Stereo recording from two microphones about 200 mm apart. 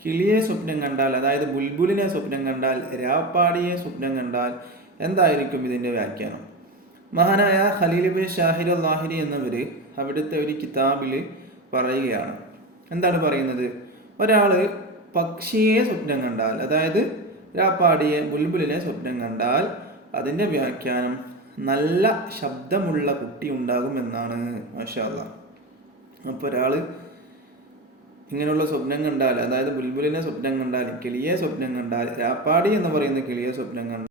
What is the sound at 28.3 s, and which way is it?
A man's voice, 50° right (ahead or behind).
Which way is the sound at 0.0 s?
50° right (ahead or behind).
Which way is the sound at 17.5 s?
50° right (ahead or behind).